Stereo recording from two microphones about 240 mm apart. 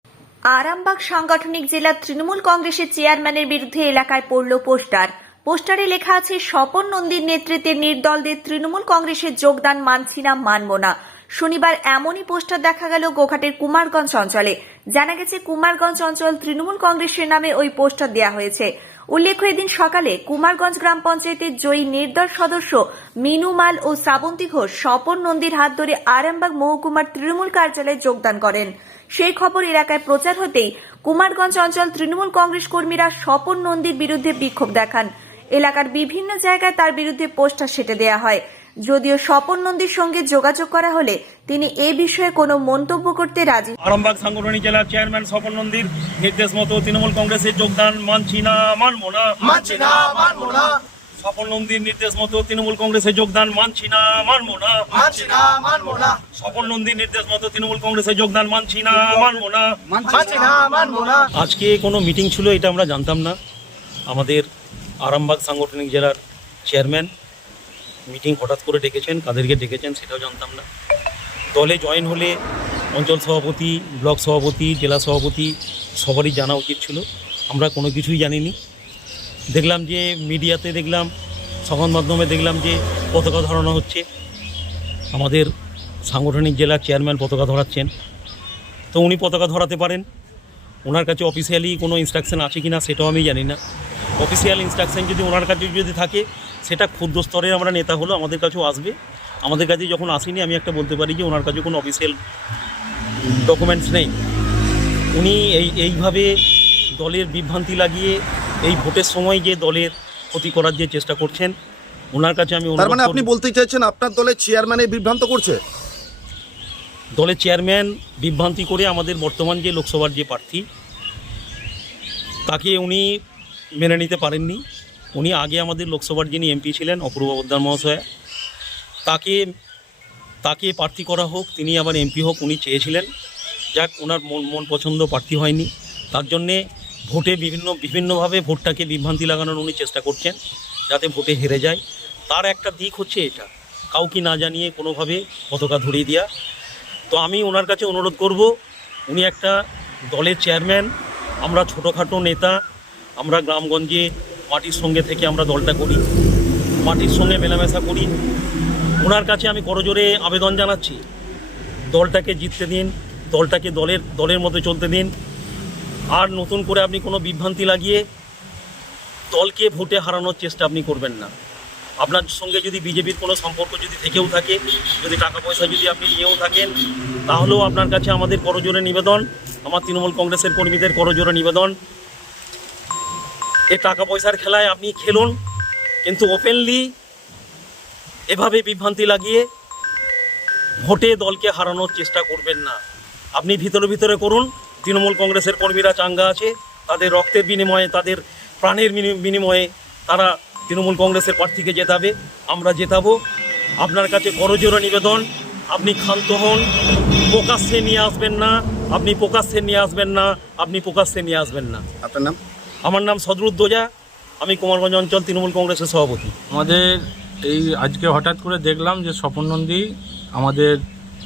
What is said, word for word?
আরামবাগ সাংগঠনিক জেলা তৃণমূল কংগ্রেসের চেয়ারম্যানের বিরুদ্ধে এলাকায় পড়ল পোস্টার। পোস্টারে লেখা আছে, স্বপন নন্দীর নেতৃত্বে নির্দলদের তৃণমূল কংগ্রেসের যোগদান মানছি না, মানব না। শনিবার এমনই পোস্টার দেখা গেল গোঘাটের কুমারগঞ্জ অঞ্চলে। জানা গেছে, কুমারগঞ্জ অঞ্চল তৃণমূল কংগ্রেসের নামে ওই পোস্টার দেওয়া হয়েছে। উল্লেখ্য, এদিন সকালে কুমারগঞ্জ গ্রাম পঞ্চায়েতের জয়ী নির্দল সদস্য মিনু মাল ও শ্রাবন্তী ঘোষ স্বপন নন্দীর হাত ধরে আরামবাগ মহকুমার তৃণমূল কার্যালয়ে যোগদান করেন। সেই খবর এলাকায় প্রচার হতেই কুমারগঞ্জ অঞ্চল তৃণমূল কংগ্রেস কর্মীরা স্বপন নন্দীর বিরুদ্ধে বিক্ষোভ দেখান। এলাকার বিভিন্ন জায়গায় তার বিরুদ্ধে পোস্টার সেঁটে দেওয়া হয়। যদিও স্বপন নন্দীর সঙ্গে যোগাযোগ করা হলে তিনি এ বিষয়ে কোনো মন্তব্য করতে রাজি। আরামবাগ সাংগঠনিক জেলার চেয়ারম্যান স্বপন নন্দীর নির্দেশ মতো তৃণমূল কংগ্রেসের যোগদান মানছি না, মানব না, মানছি না, মানব না। স্বপন নন্দীর নির্দেশ মতো তৃণমূল কংগ্রেসের যোগদান মানছি না, মানব না, মানছি না, মানব না। স্বপন নন্দীর নির্দেশ মতো তৃণমূল কংগ্রেসের যোগদান মানছি না, মানব না, মানছি না, মানব না। আজকে কোনো মিটিং ছিল এটা আমরা জানতাম না। আমাদের আরামবাগ সাংগঠনিক জেলার চেয়ারম্যান মিটিং হঠাৎ করে ডেকেছেন, কাদেরকে ডেকেছেন সেটাও জানতাম না। দলে জয়েন হলে অঞ্চল সভাপতি, ব্লক সভাপতি, জেলা সভাপতি সবারই জানা উচিত ছিল। আমরা কোনো কিছুই জানিনি। দেখলাম যে মিডিয়াতে দেখলাম, সংবাদ মাধ্যমে দেখলাম যে পতাকা ধরানো হচ্ছে। আমাদের সাংগঠনিক জেলার চেয়ারম্যান পতাকা ধরাচ্ছেন। তো উনি পতাকা ধরাতে পারেন, ওনার কাছে অফিসিয়ালি কোনো ইনস্ট্রাকশন আছে কি না সেটাও আমি জানি না। অফিসিয়াল ইনস্ট্রাকশন যদি ওনার কাছে যদি থাকে, সেটা ক্ষুদ্র স্তরে আমরা নেতা হলো আমাদের কাছেও আসবে। আমাদের কাছে যখন আসেনি, আমি একটা বলতে পারি যে ওনার কাছে কোনো অফিসিয়াল ডকুমেন্টস নেই। উনি এই এইভাবে দলের বিভ্রান্তি লাগিয়ে এই ভোটের সময় যে দলের ক্ষতি করার যে চেষ্টা করছেন, ওনার কাছে আমি তার মানে আপনি বলতে চাইছেন আপনার দলের চেয়ারম্যান বিভ্রান্ত করছে? দলের চেয়ারম্যান বিভ্রান্তি করে আমাদের বর্তমান যে লোকসভার যে প্রার্থী, তাকে উনি মেনে নিতে পারেননি। উনি আগে আমাদের লোকসভার যিনি এমপি ছিলেন অপূর্বা পোদ্দার মহাশয়া, তাকে তাকে প্রার্থী করা হোক, তিনি আবার এমপি হোক উনি চেয়েছিলেন। যাক, ওনার মন মন পছন্দ প্রার্থী হয়নি, তার জন্যে ভোটে বিভিন্ন বিভিন্নভাবে ভোটটাকে বিভ্রান্তি লাগানোর উনি চেষ্টা করছেন যাতে ভোটে হেরে যায়। তার একটা দিক হচ্ছে এটা, কাউকে না জানিয়ে কোনোভাবে পতাকা ধরিয়ে দেওয়া। তো আমি ওনার কাছে অনুরোধ করব, উনি একটা দলের চেয়ারম্যান, আমরা ছোটোখাটো নেতা, আমরা গ্রামগঞ্জে মাটির সঙ্গে থেকে আমরা দলটা করি, মাটির সঙ্গে মেলামেশা করি। ওনার কাছে আমি করজোরে আবেদন জানাচ্ছি, দলটাকে জিততে দিন, দলটাকে দলের দলের মতো চলতে দিন। আর নতুন করে আপনি কোনো বিভ্রান্তি লাগিয়ে দলকে ভোটে হারানোর চেষ্টা আপনি করবেন না। আপনার সঙ্গে যদি বিজেপির কোনো সম্পর্ক যদি থেকেও থাকে, যদি টাকা পয়সা যদি আপনি নিয়েও থাকেন, তাহলেও আপনার কাছে আমাদের করজোরে নিবেদন, আমার তৃণমূল কংগ্রেসের কর্মীদের করজোরে নিবেদন, এই টাকা পয়সার খেলায় আপনি খেলুন, কিন্তু ওপেনলি এভাবে বিভ্রান্তি লাগিয়ে ভোটে দলকে হারানোর চেষ্টা করবেন না। আপনি ভিতরে ভিতরে করুন। তৃণমূল কংগ্রেসের কর্মীরা চাঙ্গা আছে, তাদের রক্তের বিনিময়ে, তাদের প্রাণের বিনিময়ে তারা তৃণমূল কংগ্রেসের প্রার্থীকে জেতাবে, আমরা জেতাবো। আপনার কাছে করজোরে নিবেদন, আপনি ক্ষান্ত হন, প্রকাশ্যে নিয়ে আসবেন না, আপনি প্রকাশ্যে নিয়ে আসবেন না, আপনি প্রকাশ্যে নিয়ে আসবেন না। আপনার নাম? আমার নাম সদরুদ্দোজা, আমি কুমারগঞ্জ অঞ্চল তৃণমূল কংগ্রেসের সভাপতি। আমাদের এই আজকে হঠাৎ করে দেখলাম যে স্বপন নন্দী আমাদের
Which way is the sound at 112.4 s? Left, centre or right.
Centre.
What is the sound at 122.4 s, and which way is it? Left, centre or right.
Speech, centre.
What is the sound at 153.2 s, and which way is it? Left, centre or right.
A man's voice, centre.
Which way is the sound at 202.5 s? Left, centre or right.
Centre.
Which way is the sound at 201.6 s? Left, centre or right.
Left.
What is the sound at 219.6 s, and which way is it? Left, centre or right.
Speech, right.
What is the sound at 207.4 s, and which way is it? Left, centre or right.
Speech, centre.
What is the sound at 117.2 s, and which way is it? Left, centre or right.
Speech, centre.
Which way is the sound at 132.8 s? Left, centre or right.
Centre.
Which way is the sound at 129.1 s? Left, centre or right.
Centre.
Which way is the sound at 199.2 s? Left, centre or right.
Centre.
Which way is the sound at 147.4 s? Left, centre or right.
Centre.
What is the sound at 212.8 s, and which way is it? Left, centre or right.
Speech, centre.